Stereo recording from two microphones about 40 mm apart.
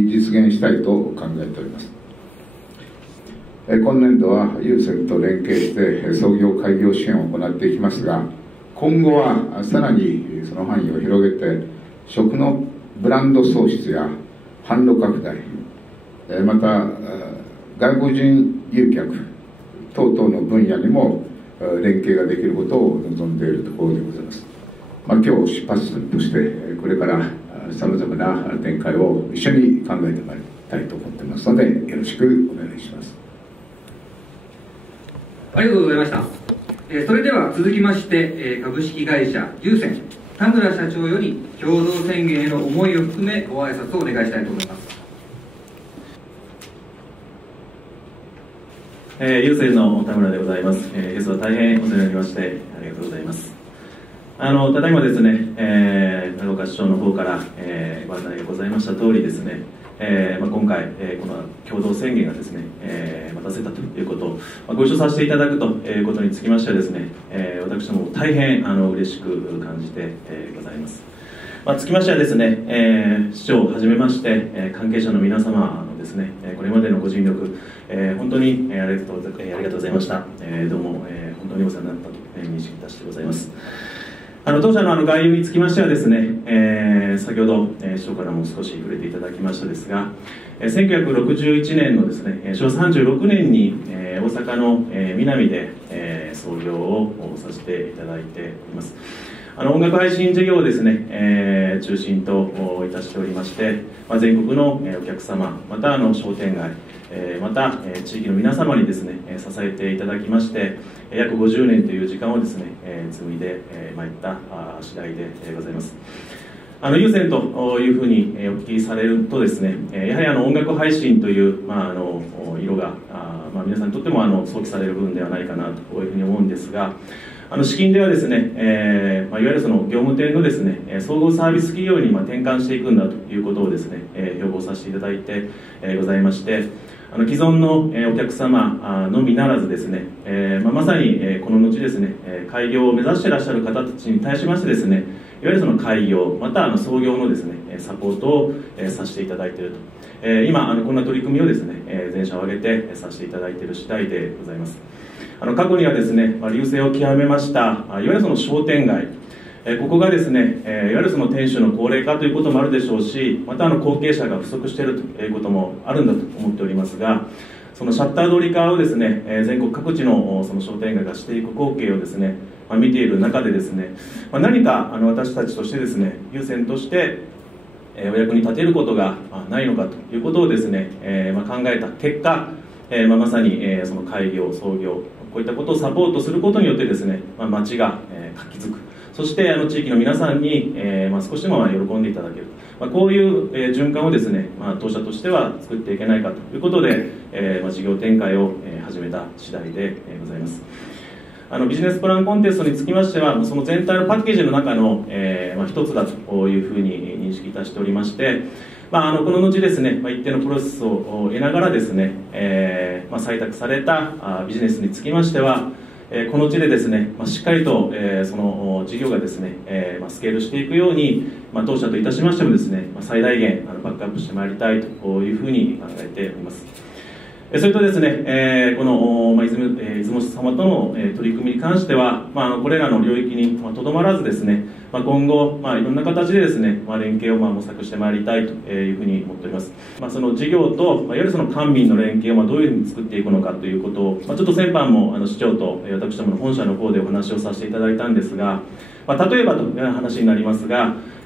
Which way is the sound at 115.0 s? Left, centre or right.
Centre.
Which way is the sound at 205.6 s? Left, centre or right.
Left.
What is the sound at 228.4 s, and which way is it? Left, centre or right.
A man's voice, centre.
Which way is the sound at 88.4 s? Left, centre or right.
Left.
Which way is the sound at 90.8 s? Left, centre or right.
Left.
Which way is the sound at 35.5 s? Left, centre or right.
Left.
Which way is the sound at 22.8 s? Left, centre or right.
Left.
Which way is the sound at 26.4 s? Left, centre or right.
Centre.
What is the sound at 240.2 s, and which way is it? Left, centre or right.
A man's voice, left.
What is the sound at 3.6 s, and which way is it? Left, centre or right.
Speech, left.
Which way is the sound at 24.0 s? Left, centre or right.
Left.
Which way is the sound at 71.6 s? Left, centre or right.
Centre.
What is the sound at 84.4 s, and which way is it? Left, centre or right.
Speech, left.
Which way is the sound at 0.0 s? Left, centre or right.
Left.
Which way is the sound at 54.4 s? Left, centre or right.
Left.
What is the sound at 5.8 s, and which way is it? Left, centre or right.
A man's voice, left.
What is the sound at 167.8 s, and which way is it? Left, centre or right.
A man's voice, left.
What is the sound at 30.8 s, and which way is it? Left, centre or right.
A man's voice, left.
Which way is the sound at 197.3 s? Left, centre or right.
Centre.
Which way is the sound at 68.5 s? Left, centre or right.
Centre.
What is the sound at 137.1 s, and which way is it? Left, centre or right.
A man's voice, left.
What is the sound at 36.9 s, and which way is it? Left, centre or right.
A man's voice, left.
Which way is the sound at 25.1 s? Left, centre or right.
Left.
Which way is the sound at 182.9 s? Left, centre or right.
Centre.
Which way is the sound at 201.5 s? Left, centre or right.
Left.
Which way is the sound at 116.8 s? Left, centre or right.
Left.